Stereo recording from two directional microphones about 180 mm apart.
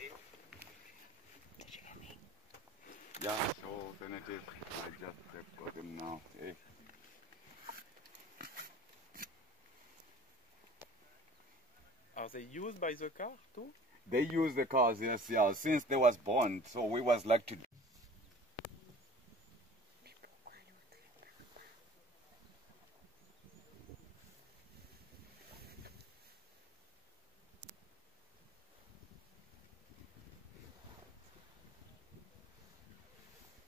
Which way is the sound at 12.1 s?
45° left (ahead or behind).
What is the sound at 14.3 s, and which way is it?
Speech, 55° right (ahead or behind).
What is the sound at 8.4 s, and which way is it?
Dog, 55° right (ahead or behind).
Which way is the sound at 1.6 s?
40° left (ahead or behind).